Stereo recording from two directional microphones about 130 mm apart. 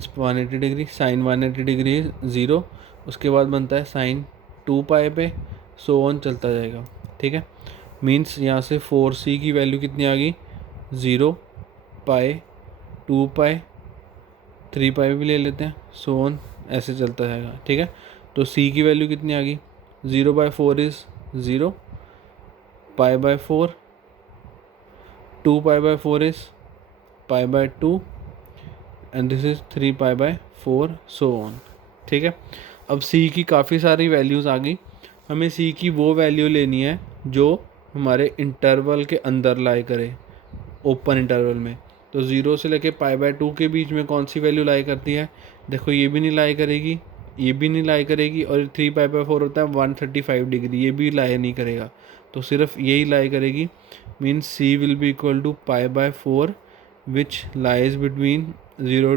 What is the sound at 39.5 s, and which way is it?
A man's voice, 60° right (ahead or behind).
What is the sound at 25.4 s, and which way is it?
Speech, 50° right (ahead or behind).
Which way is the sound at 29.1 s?
55° right (ahead or behind).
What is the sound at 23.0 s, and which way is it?
Speech, 55° right (ahead or behind).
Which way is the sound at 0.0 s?
55° right (ahead or behind).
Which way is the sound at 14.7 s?
55° right (ahead or behind).